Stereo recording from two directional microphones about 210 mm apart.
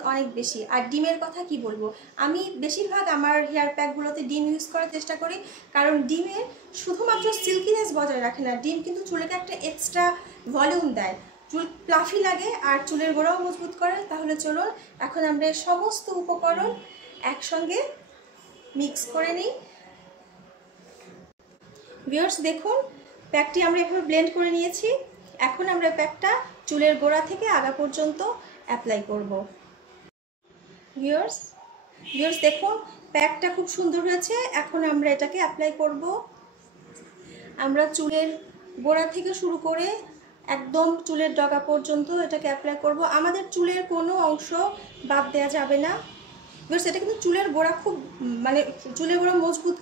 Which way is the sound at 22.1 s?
40° right (ahead or behind).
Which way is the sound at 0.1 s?
40° right (ahead or behind).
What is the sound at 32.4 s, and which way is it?
A woman's voice, 40° right (ahead or behind).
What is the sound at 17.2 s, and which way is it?
A woman's voice, 40° right (ahead or behind).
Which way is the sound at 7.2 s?
40° right (ahead or behind).